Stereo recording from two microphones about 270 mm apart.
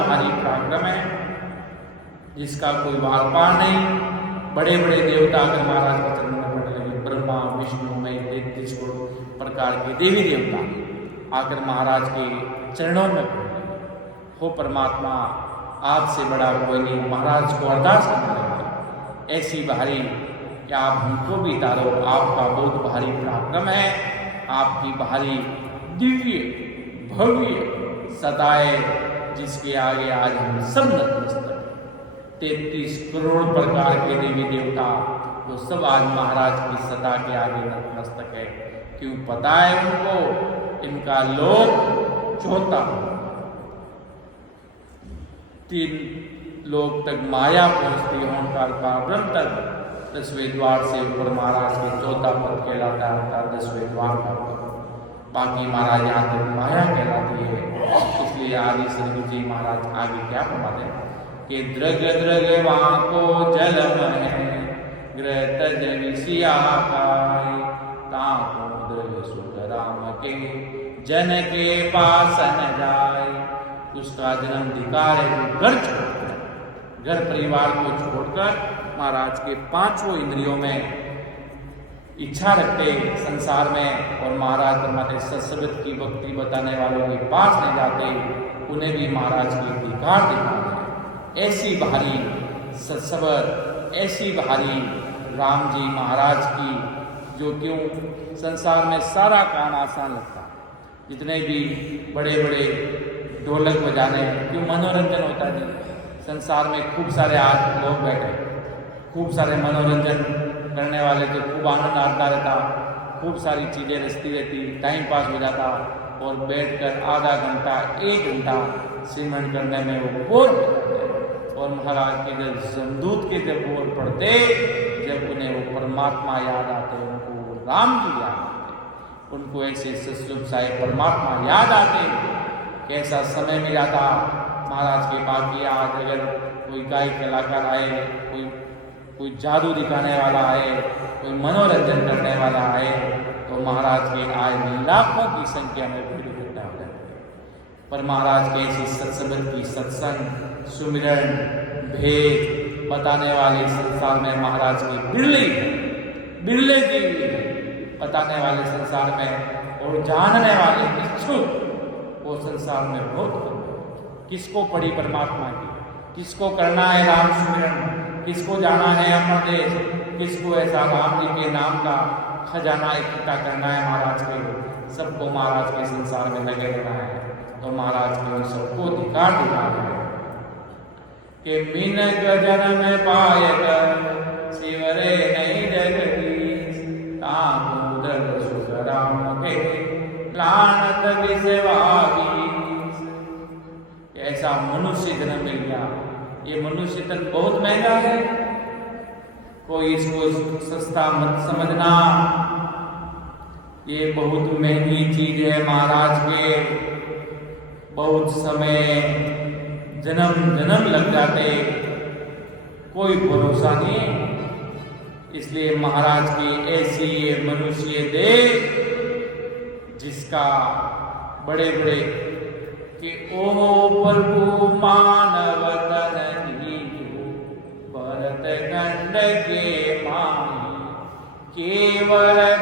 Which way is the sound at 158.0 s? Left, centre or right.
Centre.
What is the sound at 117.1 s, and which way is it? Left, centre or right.
A man's voice, centre.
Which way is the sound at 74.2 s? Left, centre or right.
Centre.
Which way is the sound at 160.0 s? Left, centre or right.
Centre.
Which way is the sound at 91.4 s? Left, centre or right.
Centre.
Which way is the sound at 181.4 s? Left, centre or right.
Centre.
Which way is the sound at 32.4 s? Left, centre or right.
Centre.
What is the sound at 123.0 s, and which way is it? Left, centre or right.
A man's voice, centre.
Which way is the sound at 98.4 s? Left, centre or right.
Centre.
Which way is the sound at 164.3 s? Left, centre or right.
Centre.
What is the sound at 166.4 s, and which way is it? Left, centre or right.
A man's voice, centre.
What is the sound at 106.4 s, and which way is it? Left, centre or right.
A man's voice, centre.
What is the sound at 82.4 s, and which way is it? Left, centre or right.
A man's voice, centre.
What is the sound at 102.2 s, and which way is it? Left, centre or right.
A man's voice, centre.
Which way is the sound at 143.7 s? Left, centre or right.
Centre.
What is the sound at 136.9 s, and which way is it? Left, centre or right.
A man's voice, centre.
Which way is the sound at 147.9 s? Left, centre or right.
Centre.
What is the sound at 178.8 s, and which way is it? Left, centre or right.
A man's voice, centre.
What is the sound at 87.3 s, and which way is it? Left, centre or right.
A man's voice, centre.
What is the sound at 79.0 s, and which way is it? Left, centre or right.
A man's voice, centre.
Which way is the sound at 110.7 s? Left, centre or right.
Centre.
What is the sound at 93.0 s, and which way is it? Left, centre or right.
A man's voice, centre.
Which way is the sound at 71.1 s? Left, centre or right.
Centre.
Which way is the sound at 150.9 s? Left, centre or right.
Centre.